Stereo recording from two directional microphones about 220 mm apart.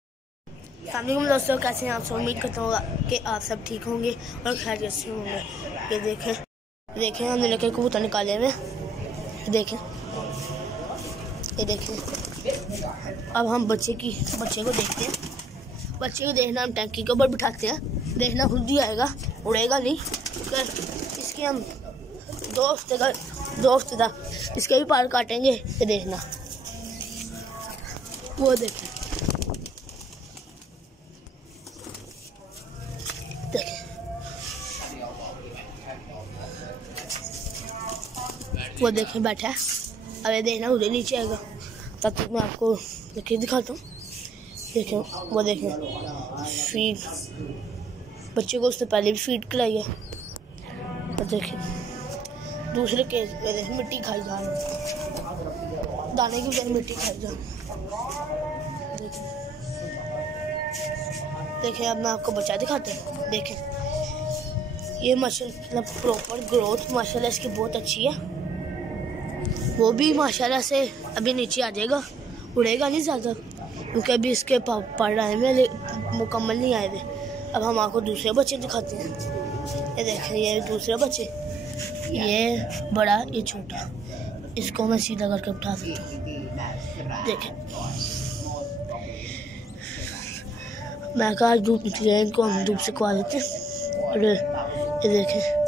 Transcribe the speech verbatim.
अस्सलामुअलैकुम दोस्तों, कैसे हैं आप सब। उम्मीद करता हूँ कि आप सब ठीक होंगे और खैरियत से होंगे। ये देखें देखें हमने लेके कबूतर निकाले हुए, देखें ये देखें। अब हम बच्चे की बच्चे को देखते हैं। बच्चे को देखना हम टंकी के ऊपर बिठाते हैं, देखना खुद ही आएगा, उड़ेगा नहीं। तो इसके हम दो हफ्ते का दो हफ्ते तक इसके भी पार काटेंगे। ये देखना, वो देखें देखें वो देखें बैठा है। अब ये देखना उधर नीचे आएगा, तब तक मैं आपको देखिए दिखाता हूँ। देखें वो देखें फीड, बच्चे को उसने पहले भी फीड खिलाई है। और देखें दूसरे केस में देखें मिट्टी खाई जा रही है, दाने की वजह मिट्टी खाई जा रही है। देखें देखें अब मैं आपको बच्चा दिखाता हूँ। देखें ये माशाल्लाह प्रॉपर ग्रोथ माशाल्लाह इसकी बहुत अच्छी है। वो भी माशाल्लाह से अभी नीचे आ जाएगा, उड़ेगा नहीं ज़्यादा क्योंकि अभी इसके पढ़ रहे में मुकम्मल नहीं आए थे। अब हम आपको दूसरे बच्चे दिखाते हैं। ये देखें ये दूसरे बच्चे, ये बड़ा ये छोटा, इसको मैं सीधा करके उठा सकता हूँ। देखें मैं कहा धूप निकली है, इनको हम धूप से खवा देते हैं। और ये देखें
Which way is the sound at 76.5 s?
Centre (ahead or behind).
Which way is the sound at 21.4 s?
10° left (ahead or behind).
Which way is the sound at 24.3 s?
15° left (ahead or behind).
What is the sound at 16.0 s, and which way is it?
A woman's voice, 10° right (ahead or behind).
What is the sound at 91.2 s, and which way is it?
Speech, 15° left (ahead or behind).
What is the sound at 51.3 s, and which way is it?
Speech, 5° left (ahead or behind).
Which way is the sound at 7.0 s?
5° left (ahead or behind).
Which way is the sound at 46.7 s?
Centre (ahead or behind).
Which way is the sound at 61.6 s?
Centre (ahead or behind).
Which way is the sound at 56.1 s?
15° right (ahead or behind).